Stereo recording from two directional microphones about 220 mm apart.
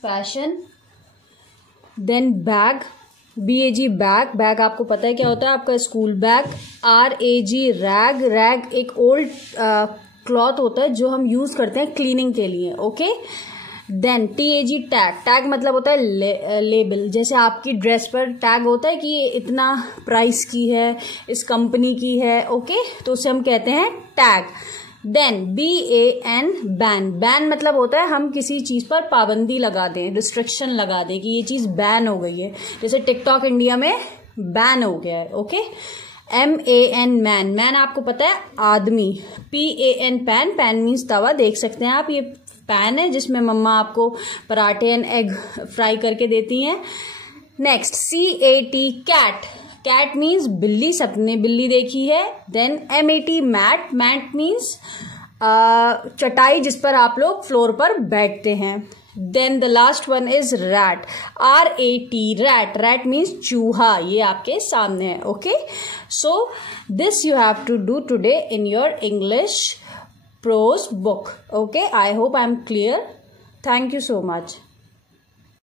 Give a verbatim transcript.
Fashion, then bag, B ए जी bag, bag आपको पता है क्या होता है, आपका school bag. R A ji rag, rag एक ओल्ड क्लॉथ होता है जो हम यूज करते हैं क्लीनिंग के लिए, okay. Then T A ji tag, tag मतलब होता है ले, लेबल, जैसे आपकी ड्रेस पर टैग होता है कि ये इतना प्राइस की है, इस कंपनी की है, ओके, तो उसे हम कहते हैं tag. Then B A N ban, ban मतलब होता है हम किसी चीज पर पाबंदी लगा दें, रिस्ट्रिक्शन लगा दें कि ये चीज बैन हो गई है, जैसे टिकटॉक इंडिया में बैन हो गया है, okay. M A N man, man आपको पता है आदमी। P A N pan, pan means तवा, देख सकते हैं आप ये पैन है जिसमें मम्मा आपको पराठे एंड एग फ्राई करके देती हैं। Next C A T cat, cat means बिल्ली, सबने बिल्ली देखी है। Then M A T mat, mat means चटाई जिस पर आप लोग फ्लोर पर बैठते हैं। Then the last one is rat, R A T rat, rat means चूहा, ये आपके सामने है, okay. So this you have to do today in your English prose book, okay. I hope I am clear. Thank you so much.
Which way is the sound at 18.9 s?
20° left (ahead or behind).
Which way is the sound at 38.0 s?
20° left (ahead or behind).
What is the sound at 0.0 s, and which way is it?
A woman's voice, 25° left (ahead or behind).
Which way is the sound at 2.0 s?
20° left (ahead or behind).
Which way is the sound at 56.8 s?
15° left (ahead or behind).